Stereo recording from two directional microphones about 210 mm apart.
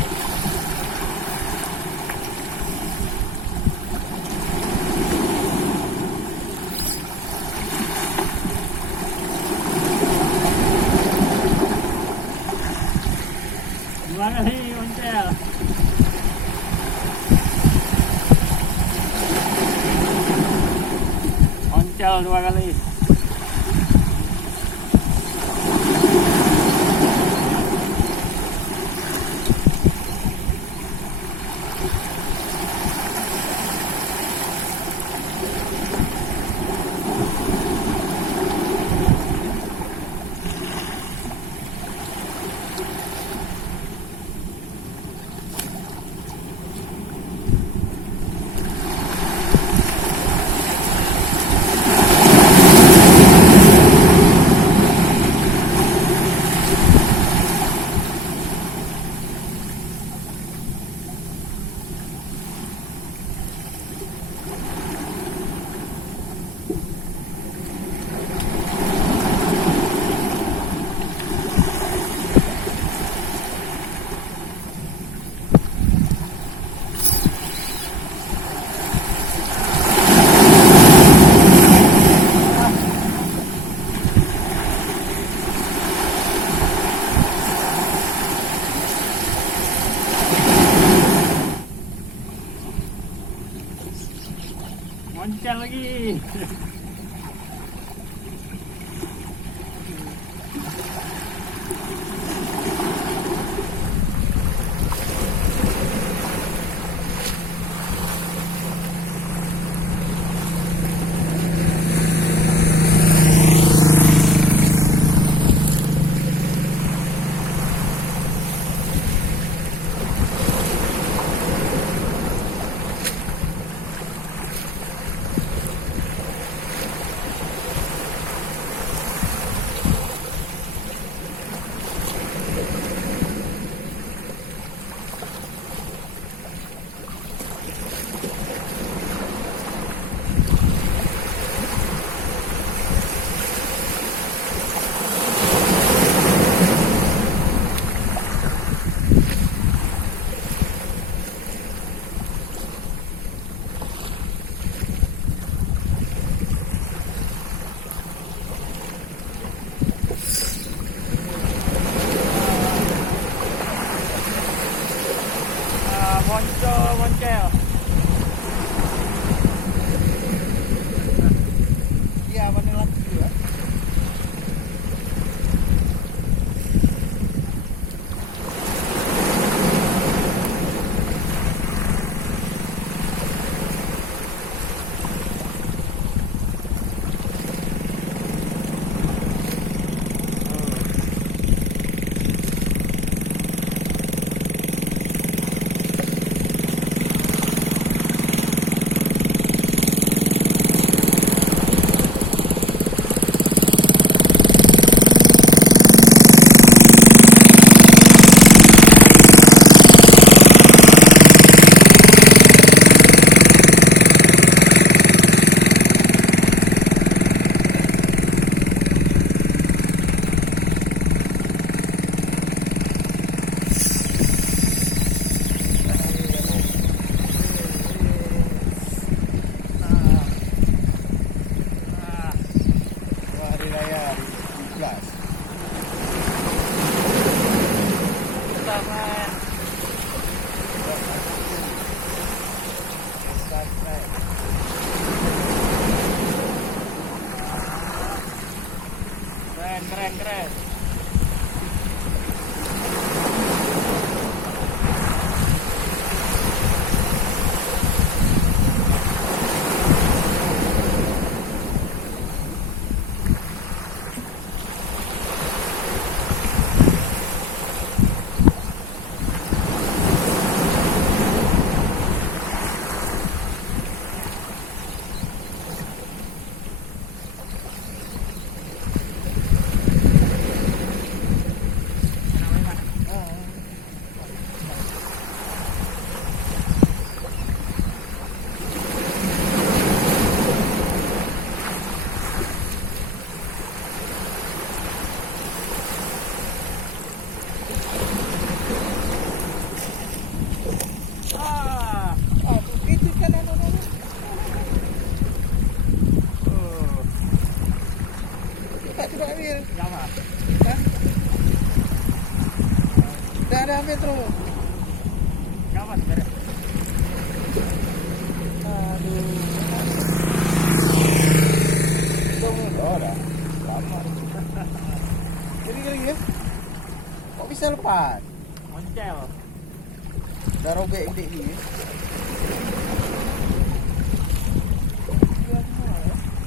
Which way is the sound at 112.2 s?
50° left (ahead or behind).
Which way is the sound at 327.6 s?
45° left (ahead or behind).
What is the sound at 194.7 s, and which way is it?
Engine, 35° right (ahead or behind).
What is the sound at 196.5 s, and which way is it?
Vehicle, 30° right (ahead or behind).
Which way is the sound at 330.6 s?
40° left (ahead or behind).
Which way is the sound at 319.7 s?
15° right (ahead or behind).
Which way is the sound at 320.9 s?
30° left (ahead or behind).